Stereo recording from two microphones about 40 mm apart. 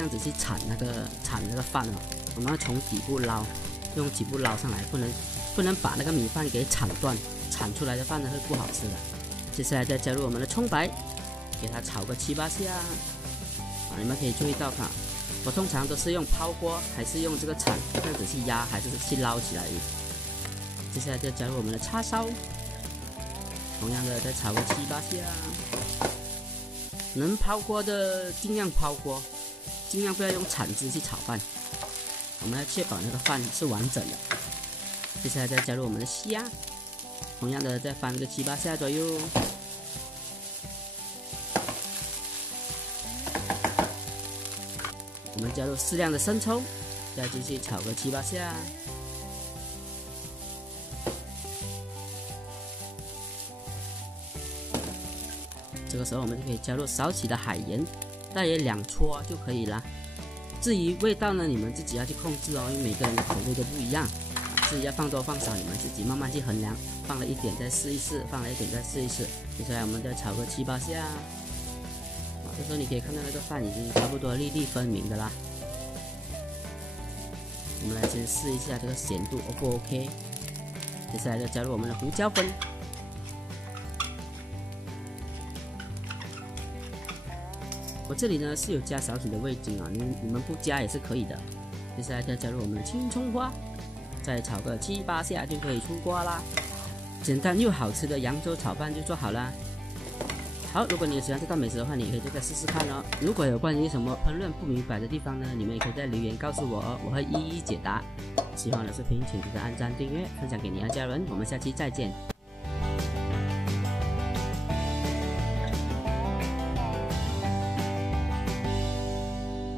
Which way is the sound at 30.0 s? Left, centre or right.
Centre.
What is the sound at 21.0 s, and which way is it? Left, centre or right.
Speech, centre.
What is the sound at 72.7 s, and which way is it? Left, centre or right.
Speech, centre.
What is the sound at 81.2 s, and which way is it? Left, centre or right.
Speech, centre.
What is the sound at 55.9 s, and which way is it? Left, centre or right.
Speech, centre.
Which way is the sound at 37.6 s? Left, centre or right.
Centre.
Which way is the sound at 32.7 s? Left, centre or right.
Centre.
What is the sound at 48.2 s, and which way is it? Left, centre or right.
Speech, centre.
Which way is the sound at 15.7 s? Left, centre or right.
Centre.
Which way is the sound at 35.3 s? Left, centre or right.
Centre.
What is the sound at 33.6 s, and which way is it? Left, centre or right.
Frying, centre.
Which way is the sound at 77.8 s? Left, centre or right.
Centre.